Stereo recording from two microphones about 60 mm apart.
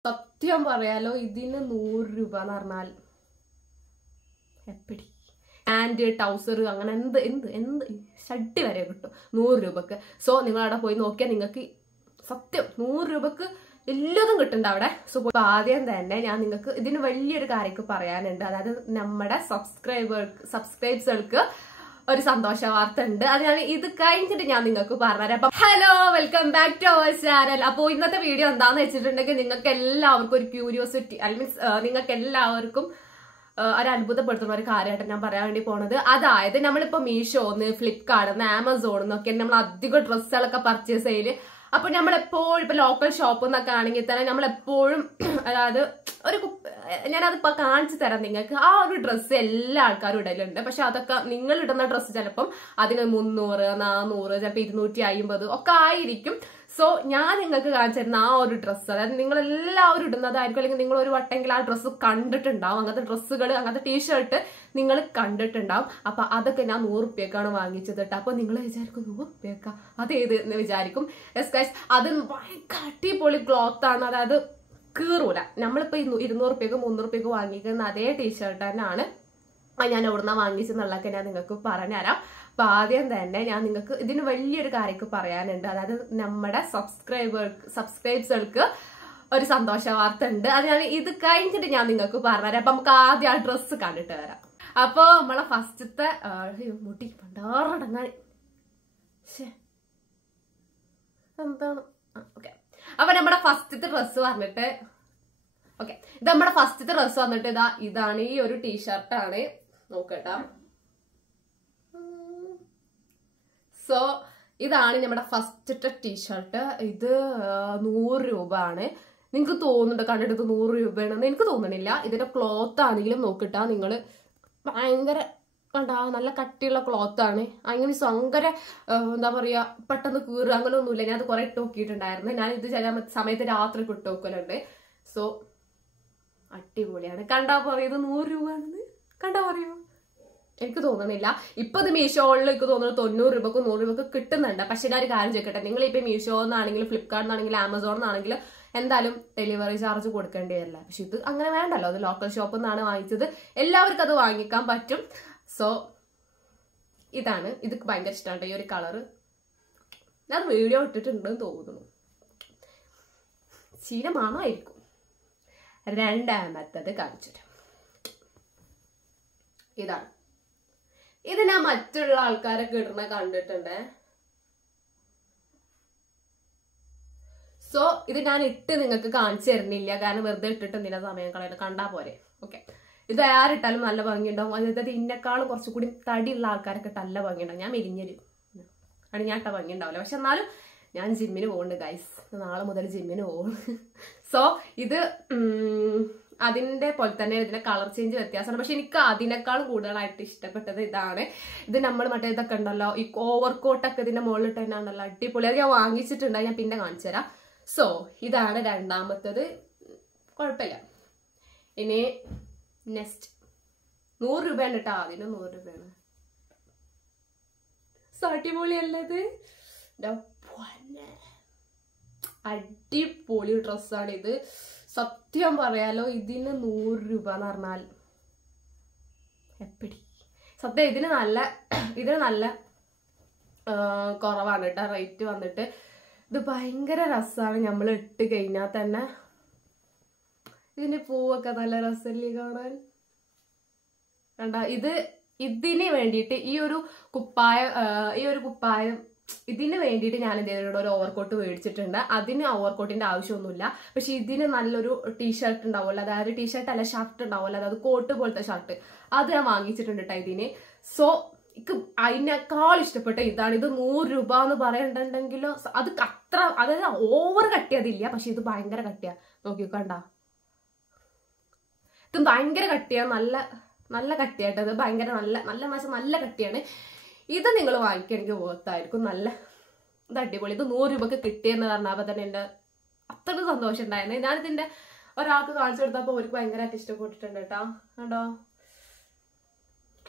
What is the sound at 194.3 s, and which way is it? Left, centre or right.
A woman's voice, right.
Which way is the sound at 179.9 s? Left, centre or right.
Right.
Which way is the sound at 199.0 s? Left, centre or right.
Centre.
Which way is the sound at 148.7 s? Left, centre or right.
Right.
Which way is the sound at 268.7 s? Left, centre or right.
Centre.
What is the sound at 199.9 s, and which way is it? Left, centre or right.
Speech, centre.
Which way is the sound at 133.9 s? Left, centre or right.
Right.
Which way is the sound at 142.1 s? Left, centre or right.
Right.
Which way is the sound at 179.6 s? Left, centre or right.
Right.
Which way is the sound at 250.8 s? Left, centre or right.
Right.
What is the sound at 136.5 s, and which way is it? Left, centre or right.
A woman's voice, right.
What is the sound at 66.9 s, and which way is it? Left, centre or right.
A woman's voice, right.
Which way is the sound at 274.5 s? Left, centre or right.
Right.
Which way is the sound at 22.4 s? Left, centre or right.
Right.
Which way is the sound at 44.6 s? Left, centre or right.
Right.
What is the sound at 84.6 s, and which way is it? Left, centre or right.
A woman's voice, right.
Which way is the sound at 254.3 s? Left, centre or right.
Right.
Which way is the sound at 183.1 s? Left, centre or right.
Right.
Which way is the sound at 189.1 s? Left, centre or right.
Right.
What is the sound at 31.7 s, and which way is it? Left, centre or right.
A woman's voice, right.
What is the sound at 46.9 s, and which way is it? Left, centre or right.
A woman's voice, right.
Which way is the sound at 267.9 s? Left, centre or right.
Right.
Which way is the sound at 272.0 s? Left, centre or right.
Right.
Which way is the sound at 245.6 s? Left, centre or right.
Right.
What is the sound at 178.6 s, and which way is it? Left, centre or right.
A woman's voice, right.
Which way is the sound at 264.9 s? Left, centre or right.
Right.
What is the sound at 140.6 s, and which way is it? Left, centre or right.
A woman's voice, right.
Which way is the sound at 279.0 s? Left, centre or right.
Right.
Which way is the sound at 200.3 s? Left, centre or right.
Right.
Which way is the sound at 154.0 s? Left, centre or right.
Right.